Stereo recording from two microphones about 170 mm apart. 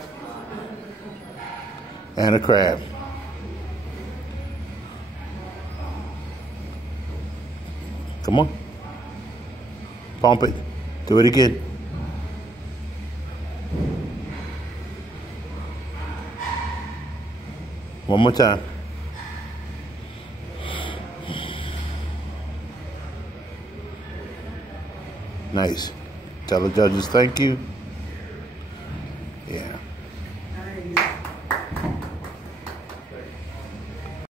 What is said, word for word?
And a crab. Come on. Pump it. Do it again. One more time. Nice. Tell the judges thank you. Yeah.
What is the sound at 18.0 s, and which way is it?
Speech, 25° left (ahead or behind).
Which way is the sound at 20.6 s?
30° left (ahead or behind).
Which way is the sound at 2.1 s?
25° left (ahead or behind).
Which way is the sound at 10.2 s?
25° left (ahead or behind).